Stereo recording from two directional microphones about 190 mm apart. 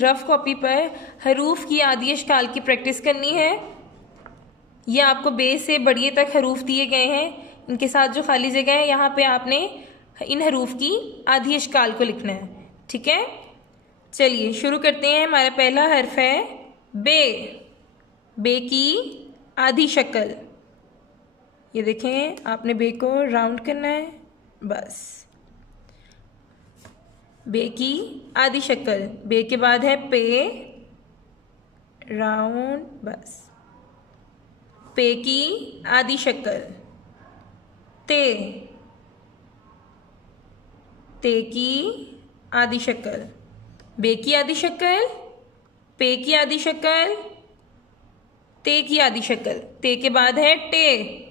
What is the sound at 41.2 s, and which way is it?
A woman's voice, 80° left.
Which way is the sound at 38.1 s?
75° left (ahead or behind).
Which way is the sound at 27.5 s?
65° left (ahead or behind).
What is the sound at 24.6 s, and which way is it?
A woman's voice, 70° left (ahead or behind).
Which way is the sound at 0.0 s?
45° left (ahead or behind).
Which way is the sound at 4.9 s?
50° left (ahead or behind).